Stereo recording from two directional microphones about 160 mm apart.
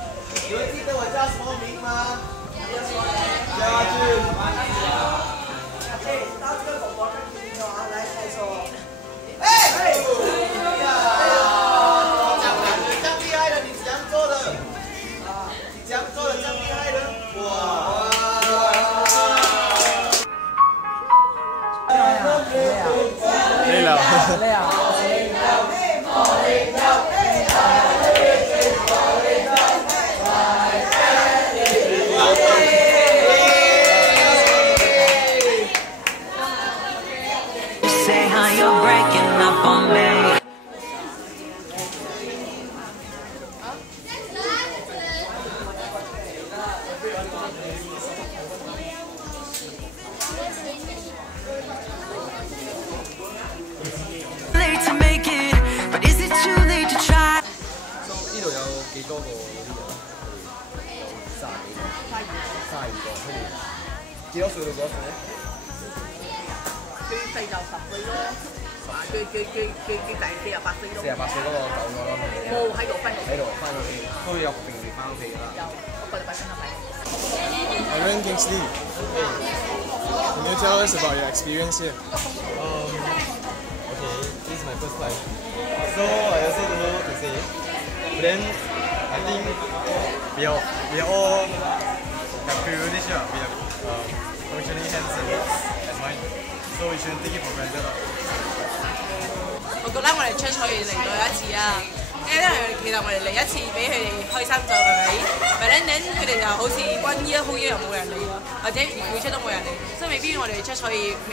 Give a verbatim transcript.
你们记得我叫什么名吗？家俊。哎，到这个宝宝看听听啊，来开手。哎哎！哎呀，讲讲你这样厉害的，你怎样做的？啊，你怎样做的这样厉害的？哇！ 累了，累啊！Say how you're breaking up on me. To make it, but is it too late to try? So 呢度有幾多個嗰啲人？有三十幾個，三十二個。佢哋幾多歲到幾多歲咧？最細就十歲咯，啊最最最最最大四十八歲咯。四十八歲嗰個走咗啦。冇喺度翻屋企。喺度翻屋企，都有定時翻屋企啦。有，我個禮拜先翻嚟。Aaron Kingsley, can you tell us about your experience here? Um, okay, this is my first time, so I also don't know what to say. But then I think we are we are all have privilege. We have uh, functioning hands and legs and mind, so we shouldn't take it for granted. 我覺得我哋 church 可以嚟到一次啊，因為其實我哋嚟一次俾佢哋開心咗，係咪？但係咧，佢哋就好似軍醫啊，好醫又冇人嚟咯，或者會出都冇人嚟，所以未必我哋 church 可以。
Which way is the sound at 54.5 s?
Centre (ahead or behind).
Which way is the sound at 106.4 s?
5° right (ahead or behind).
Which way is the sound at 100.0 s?
Centre (ahead or behind).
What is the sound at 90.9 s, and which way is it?
Speech, 15° right (ahead or behind).